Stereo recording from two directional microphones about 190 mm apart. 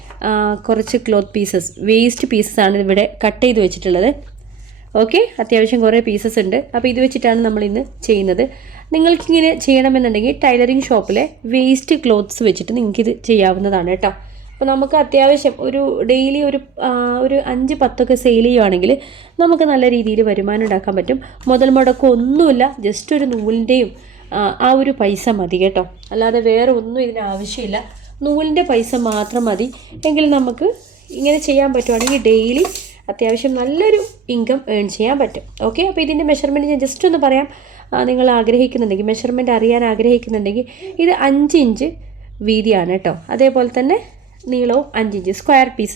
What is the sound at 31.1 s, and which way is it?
Speech, 50° right (ahead or behind).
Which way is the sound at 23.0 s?
40° right (ahead or behind).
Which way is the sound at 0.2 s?
45° right (ahead or behind).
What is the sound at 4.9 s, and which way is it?
Speech, 45° right (ahead or behind).